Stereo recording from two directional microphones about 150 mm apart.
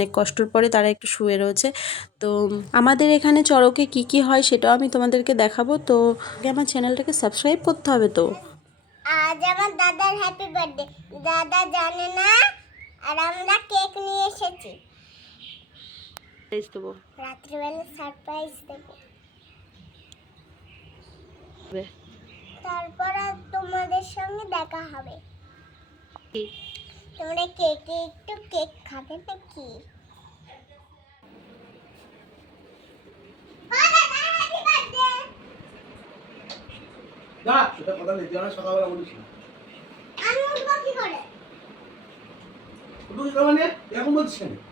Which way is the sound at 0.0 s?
40° left (ahead or behind).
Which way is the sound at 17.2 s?
35° left (ahead or behind).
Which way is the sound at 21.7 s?
5° left (ahead or behind).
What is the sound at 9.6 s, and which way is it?
Speech, 30° left (ahead or behind).